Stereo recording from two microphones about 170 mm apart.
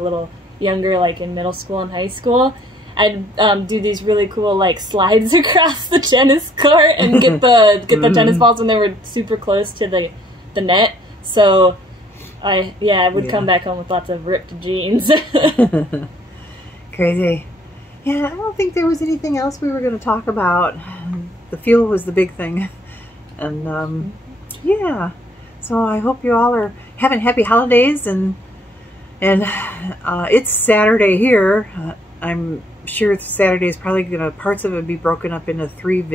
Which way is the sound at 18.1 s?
15° left (ahead or behind).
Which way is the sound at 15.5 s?
10° left (ahead or behind).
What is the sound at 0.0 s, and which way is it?
Speech, 30° right (ahead or behind).